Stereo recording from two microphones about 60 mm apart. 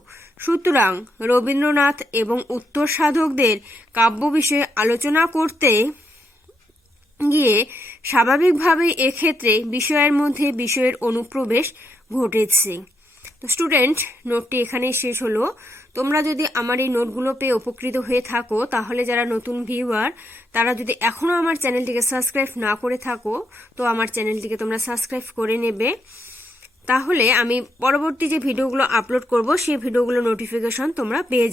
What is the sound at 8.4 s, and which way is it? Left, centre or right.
A woman's voice, right.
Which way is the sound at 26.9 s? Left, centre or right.
Right.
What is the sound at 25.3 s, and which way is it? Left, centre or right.
A woman's voice, right.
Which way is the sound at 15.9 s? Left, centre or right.
Right.